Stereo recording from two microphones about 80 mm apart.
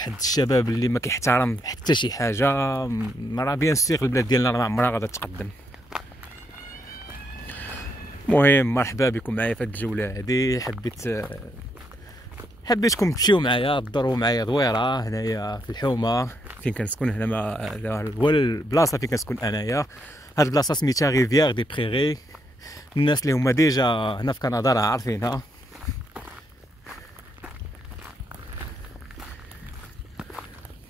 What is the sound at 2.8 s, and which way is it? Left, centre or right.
Speech, left.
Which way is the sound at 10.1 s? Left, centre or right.
Left.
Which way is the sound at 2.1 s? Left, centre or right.
Left.